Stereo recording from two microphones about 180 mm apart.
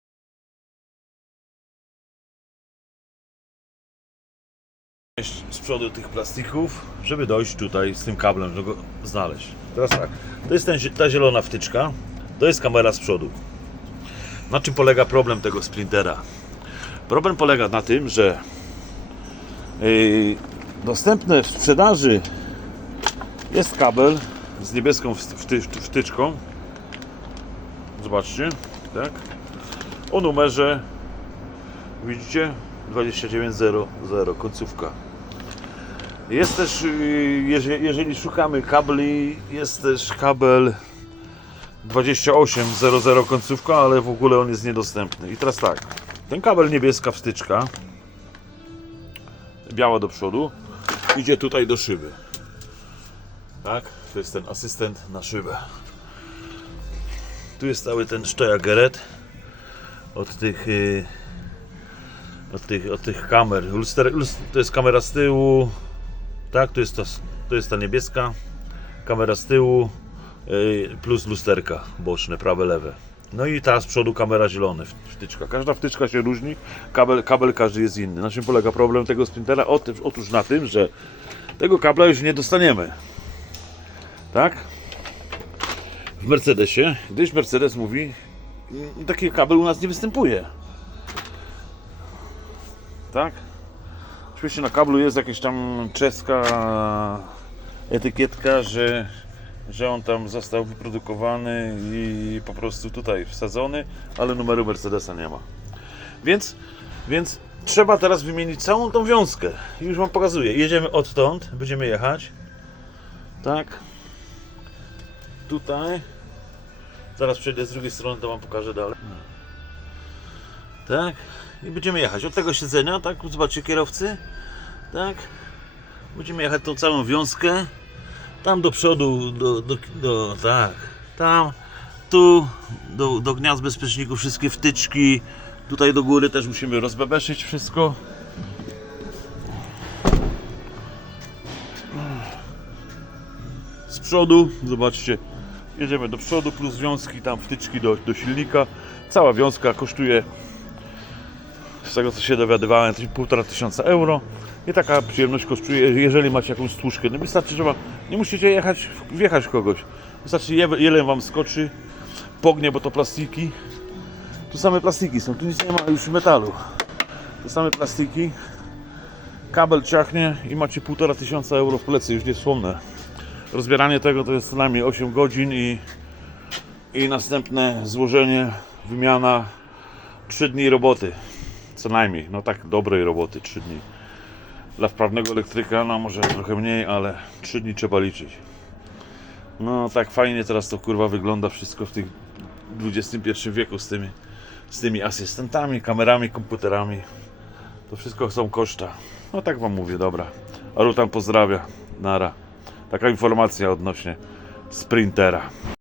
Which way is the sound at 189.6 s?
Centre (ahead or behind).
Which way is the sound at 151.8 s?
5° left (ahead or behind).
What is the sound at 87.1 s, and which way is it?
Speech, 25° right (ahead or behind).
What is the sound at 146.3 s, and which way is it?
Speech, 15° left (ahead or behind).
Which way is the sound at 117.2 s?
15° left (ahead or behind).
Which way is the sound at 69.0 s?
10° left (ahead or behind).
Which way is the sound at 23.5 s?
25° right (ahead or behind).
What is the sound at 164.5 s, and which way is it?
A man's voice, 20° right (ahead or behind).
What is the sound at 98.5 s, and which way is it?
Speech, centre (ahead or behind).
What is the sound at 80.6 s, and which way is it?
Speech, 20° right (ahead or behind).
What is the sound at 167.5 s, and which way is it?
Speech, 40° right (ahead or behind).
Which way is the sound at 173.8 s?
5° right (ahead or behind).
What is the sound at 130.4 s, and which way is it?
A man's voice, 90° left.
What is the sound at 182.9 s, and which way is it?
Speech, 5° right (ahead or behind).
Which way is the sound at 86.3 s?
55° right (ahead or behind).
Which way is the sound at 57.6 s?
Centre (ahead or behind).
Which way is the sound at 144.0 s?
15° left (ahead or behind).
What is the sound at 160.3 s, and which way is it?
A man's voice, 5° left (ahead or behind).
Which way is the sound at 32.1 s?
Centre (ahead or behind).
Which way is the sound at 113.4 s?
5° left (ahead or behind).